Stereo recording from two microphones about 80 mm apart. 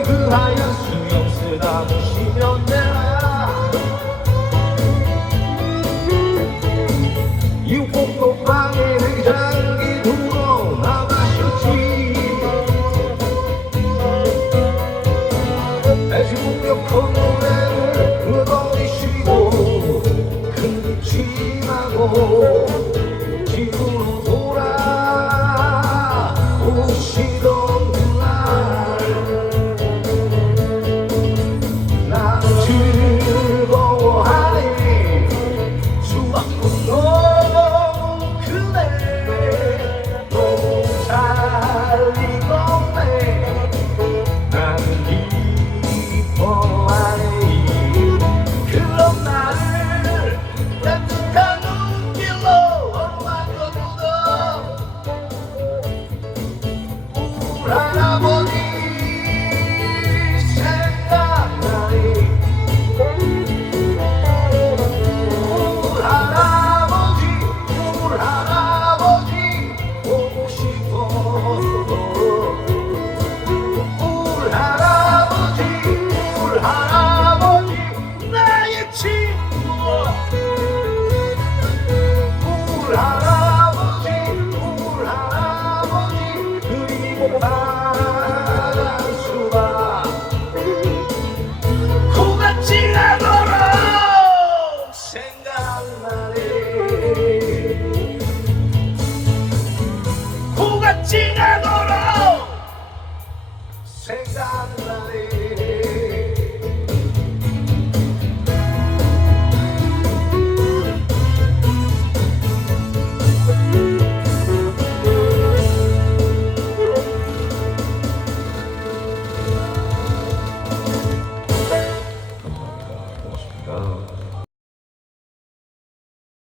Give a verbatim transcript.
그 하얀 수염 쓰다 보시면 되나 육복도방에 회장기 두고 나가셨지 애지국력한 노래를 그거리시고 큰 기침하고 집으로 돌아오시던 그날 난 즐거워하니 수박도 너무 크네 너무 잘 익었네 나는 기뻐하니 그런 나를 따뜻한 눈길로 얼마나 우리 할아버지 생각나니 우리 할아버지 우리 할아버지 보고 싶어 우리 할아버지 우리 할아버지 나의 친구 우리 할아버지 우리 할아버지 그리고 파란 수박 고같지 않도록 생각나네 고같지 않도록 생각나네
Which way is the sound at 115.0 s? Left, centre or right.
Centre.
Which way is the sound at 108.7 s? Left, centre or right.
Left.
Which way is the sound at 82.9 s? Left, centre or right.
Centre.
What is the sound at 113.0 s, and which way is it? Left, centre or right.
Music, centre.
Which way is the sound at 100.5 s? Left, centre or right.
Centre.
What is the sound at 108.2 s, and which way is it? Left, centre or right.
Music, left.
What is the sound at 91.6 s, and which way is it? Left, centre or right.
Music, centre.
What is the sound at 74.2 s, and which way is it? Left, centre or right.
Music, centre.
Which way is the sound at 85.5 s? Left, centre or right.
Centre.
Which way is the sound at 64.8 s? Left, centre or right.
Centre.